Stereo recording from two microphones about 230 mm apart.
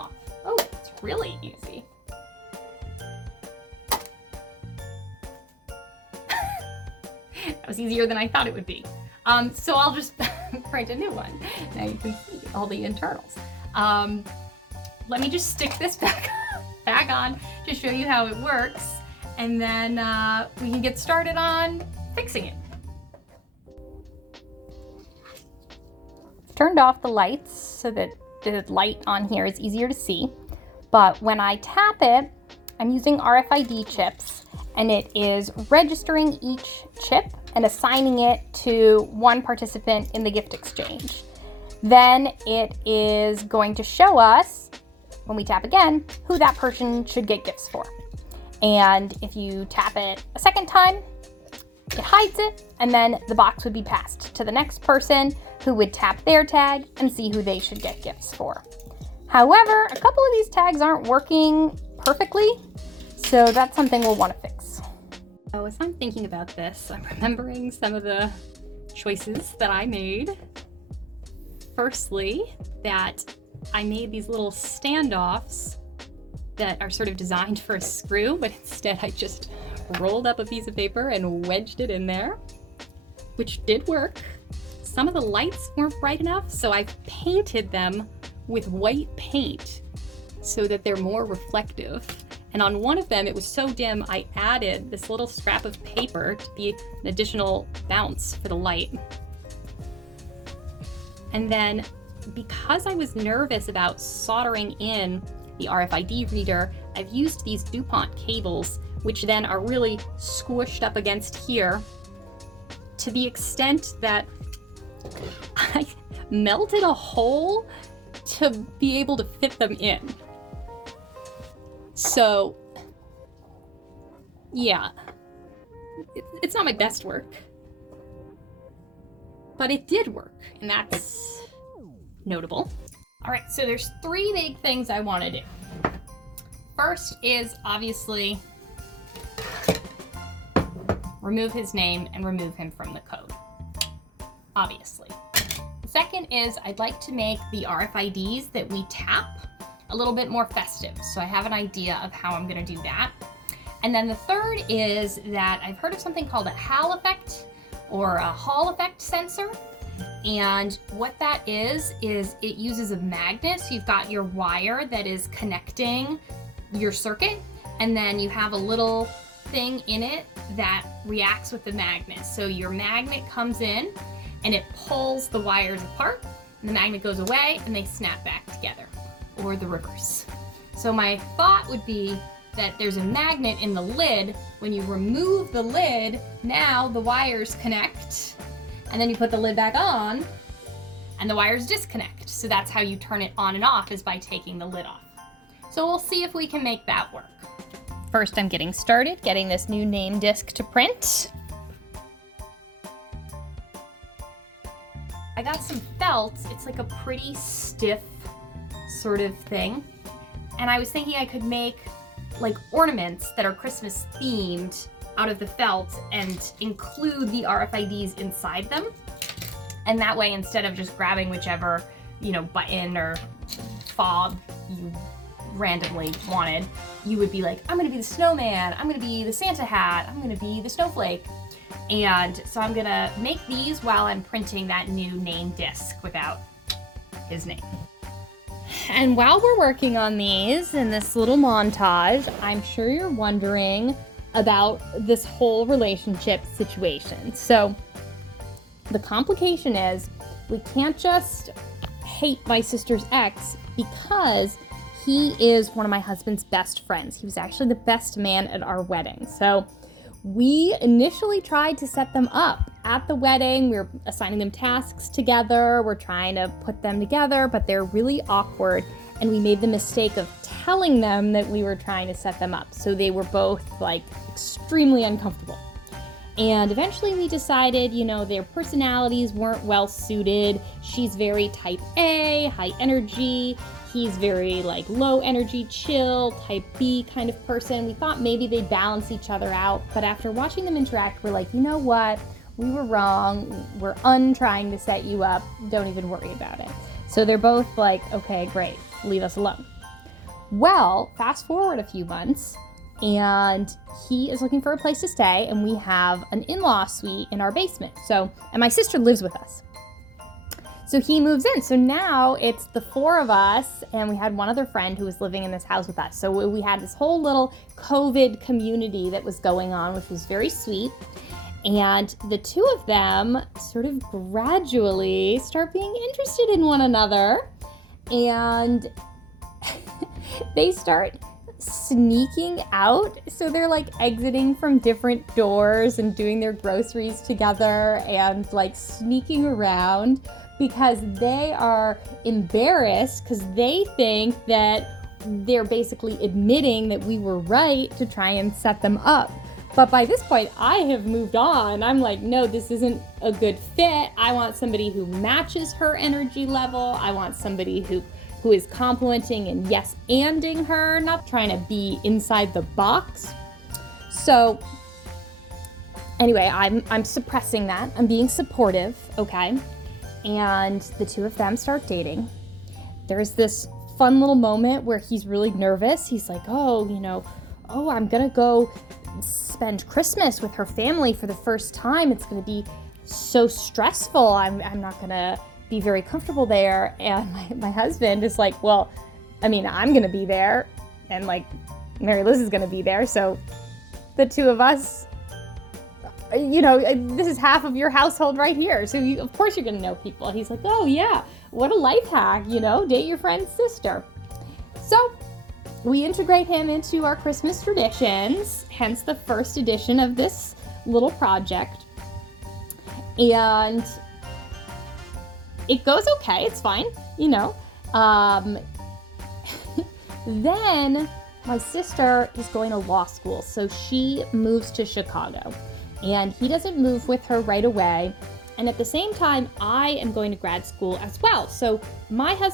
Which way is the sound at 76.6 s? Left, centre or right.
Right.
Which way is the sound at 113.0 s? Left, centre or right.
Centre.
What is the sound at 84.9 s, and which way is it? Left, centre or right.
Speech, right.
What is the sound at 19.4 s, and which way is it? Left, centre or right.
Music, centre.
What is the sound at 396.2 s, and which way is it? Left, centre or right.
A woman's voice, centre.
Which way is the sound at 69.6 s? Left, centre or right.
Right.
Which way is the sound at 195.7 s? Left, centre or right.
Centre.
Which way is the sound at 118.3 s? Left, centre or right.
Right.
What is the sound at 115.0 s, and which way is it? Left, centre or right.
Music, centre.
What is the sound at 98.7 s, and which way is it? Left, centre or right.
Speech, centre.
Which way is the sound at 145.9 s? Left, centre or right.
Centre.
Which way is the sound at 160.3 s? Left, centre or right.
Centre.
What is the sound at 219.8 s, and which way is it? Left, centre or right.
Speech, centre.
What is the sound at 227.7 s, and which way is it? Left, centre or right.
A woman's voice, centre.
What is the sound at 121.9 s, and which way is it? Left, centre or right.
Speech, right.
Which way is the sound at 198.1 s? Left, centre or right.
Centre.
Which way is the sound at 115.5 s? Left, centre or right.
Right.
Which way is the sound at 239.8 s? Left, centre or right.
Centre.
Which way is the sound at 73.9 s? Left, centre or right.
Right.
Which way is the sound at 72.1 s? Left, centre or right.
Right.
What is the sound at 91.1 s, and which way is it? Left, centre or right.
A woman's voice, right.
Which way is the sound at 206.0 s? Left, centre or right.
Centre.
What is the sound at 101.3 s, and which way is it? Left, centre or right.
A woman's voice, right.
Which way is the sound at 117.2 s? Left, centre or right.
Centre.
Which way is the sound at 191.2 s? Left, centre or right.
Centre.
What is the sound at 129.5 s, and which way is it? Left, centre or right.
A woman's voice, right.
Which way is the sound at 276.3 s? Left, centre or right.
Left.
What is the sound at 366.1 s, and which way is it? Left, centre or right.
A woman's voice, centre.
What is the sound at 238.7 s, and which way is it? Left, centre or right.
A woman's voice, left.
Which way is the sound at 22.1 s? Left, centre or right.
Centre.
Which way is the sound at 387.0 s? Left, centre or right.
Centre.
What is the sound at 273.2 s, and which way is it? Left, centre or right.
A woman's voice, centre.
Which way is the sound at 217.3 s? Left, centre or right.
Centre.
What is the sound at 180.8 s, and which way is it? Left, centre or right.
Speech, centre.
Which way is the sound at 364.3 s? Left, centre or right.
Centre.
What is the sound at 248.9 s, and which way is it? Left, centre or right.
Speech, centre.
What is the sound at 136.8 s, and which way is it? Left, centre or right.
A woman's voice, centre.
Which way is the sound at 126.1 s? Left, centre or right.
Right.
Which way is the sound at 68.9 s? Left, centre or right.
Right.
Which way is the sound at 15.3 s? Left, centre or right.
Centre.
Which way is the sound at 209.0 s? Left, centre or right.
Centre.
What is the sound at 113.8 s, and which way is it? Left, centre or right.
Speech, centre.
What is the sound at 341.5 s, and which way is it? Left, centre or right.
A woman's voice, centre.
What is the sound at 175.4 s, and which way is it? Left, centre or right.
Speech, centre.